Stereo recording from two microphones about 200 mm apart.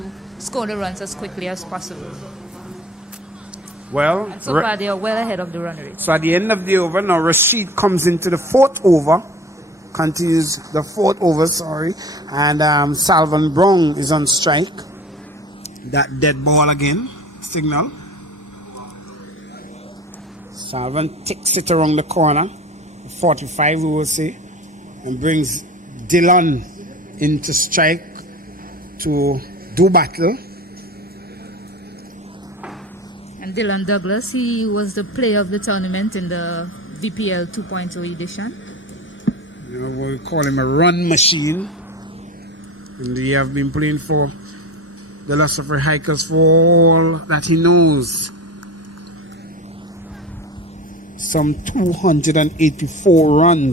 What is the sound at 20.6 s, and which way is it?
A man's voice, 30° right (ahead or behind).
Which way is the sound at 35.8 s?
90° left.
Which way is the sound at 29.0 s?
50° right (ahead or behind).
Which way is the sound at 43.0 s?
90° right.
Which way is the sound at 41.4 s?
15° left (ahead or behind).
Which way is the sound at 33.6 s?
90° left.